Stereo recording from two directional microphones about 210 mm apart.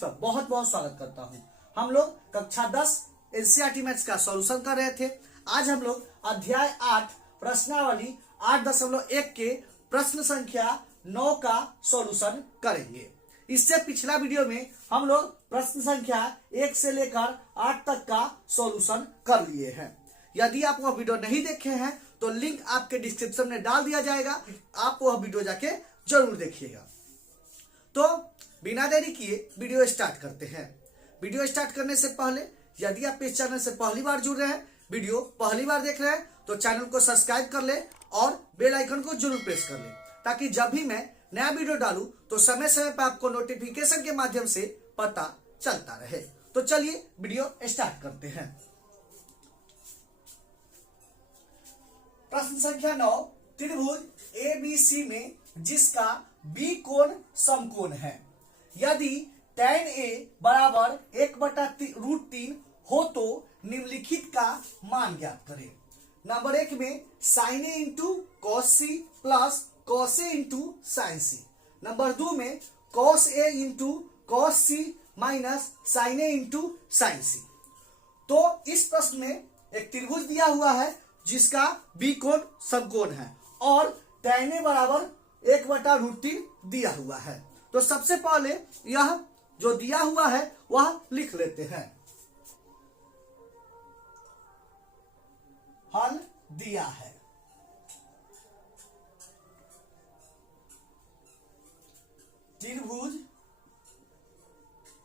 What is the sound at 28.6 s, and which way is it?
Speech, centre (ahead or behind).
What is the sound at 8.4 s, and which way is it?
A woman's voice, 10° right (ahead or behind).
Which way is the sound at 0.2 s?
10° right (ahead or behind).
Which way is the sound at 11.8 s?
Centre (ahead or behind).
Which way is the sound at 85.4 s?
20° right (ahead or behind).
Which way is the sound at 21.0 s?
Centre (ahead or behind).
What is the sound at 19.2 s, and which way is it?
A woman's voice, 15° right (ahead or behind).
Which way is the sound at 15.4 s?
5° right (ahead or behind).